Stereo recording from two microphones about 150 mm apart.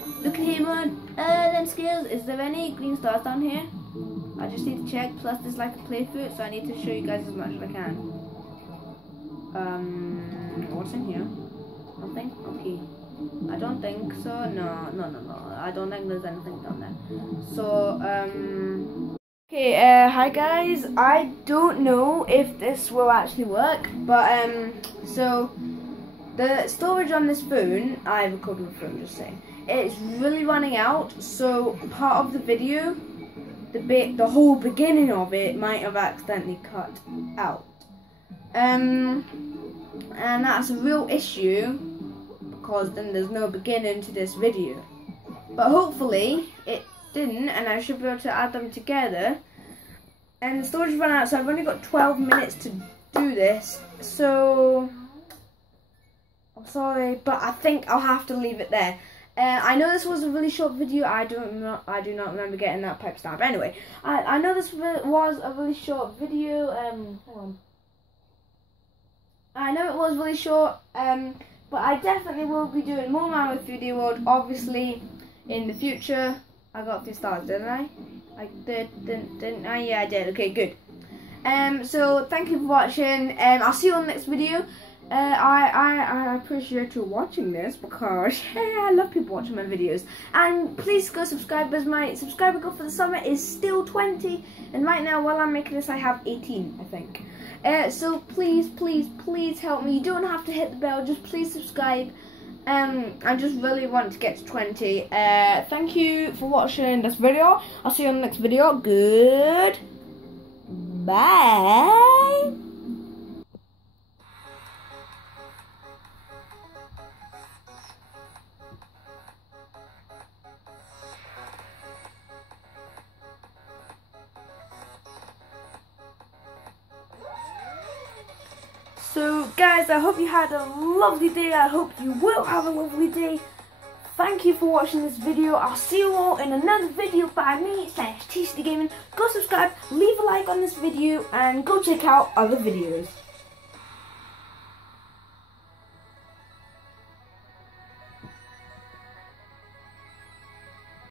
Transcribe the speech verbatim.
Look at him on uh, them skills. Is there any green stars down here? I just need to check. Plus there's like a playthrough, so I need to show you guys as much as I can. Um, what's in here? Nothing? Okay. I don't think so. No, no, no, no. I don't think there's anything down there. So, um... okay, uh, hi guys. I don't know if this will actually work, but, um, so, the storage on this phone, I have a couple of phones, just saying, it's really running out, so part of the video, the bit, the whole beginning of it might have accidentally cut out. Um, and that's a real issue, because then there's no beginning to this video. But hopefully it didn't, and I should be able to add them together. And the storage ran out, so I've only got twelve minutes to do this. So I'm sorry, but I think I'll have to leave it there. Uh, I know this was a really short video. I don't know, I do not remember getting that pipe stamp. Anyway, I I know this was a really short video. Um, hold on. I know it was really short. Um. But I definitely will be doing more Man with three D World, obviously, in the future. I got three stars, didn't I? I did, didn't, didn't I? Yeah, I did. Okay, good. Um, so, thank you for watching. Um, I'll see you on the next video. Uh, I, I, I appreciate you watching this, because yeah, I love people watching my videos. And please go subscribe, as my subscriber goal for the summer is still twenty. And right now, while I'm making this, I have eighteen, I think. Uh, so please, please, please help me. You don't have to hit the bell, just please subscribe. Um, I just really want to get to twenty. Uh, thank you for watching this video. I'll see you on the next video. Good. Bye. So guys, I hope you had a lovely day. I hope you will have a lovely day. Thank you for watching this video. I'll see you all in another video by me, slash T C D Gaming. Go subscribe, leave a like on this video, and go check out other videos.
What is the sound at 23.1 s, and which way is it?
Speech, 20° left (ahead or behind).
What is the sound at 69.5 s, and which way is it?
A woman's voice, 15° left (ahead or behind).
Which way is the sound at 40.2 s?
20° left (ahead or behind).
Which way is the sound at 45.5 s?
20° left (ahead or behind).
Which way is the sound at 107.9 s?
45° left (ahead or behind).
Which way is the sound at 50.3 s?
15° left (ahead or behind).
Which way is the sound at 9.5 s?
10° left (ahead or behind).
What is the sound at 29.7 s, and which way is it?
Speech, 20° left (ahead or behind).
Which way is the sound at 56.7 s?
20° left (ahead or behind).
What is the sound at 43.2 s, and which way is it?
A child's voice, 20° left (ahead or behind).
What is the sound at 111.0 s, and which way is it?
Speech, 35° left (ahead or behind).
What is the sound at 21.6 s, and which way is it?
A woman's voice, 20° right (ahead or behind).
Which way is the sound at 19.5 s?
Centre (ahead or behind).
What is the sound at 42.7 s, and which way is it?
Speech, 20° left (ahead or behind).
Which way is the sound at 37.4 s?
20° left (ahead or behind).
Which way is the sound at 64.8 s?
20° left (ahead or behind).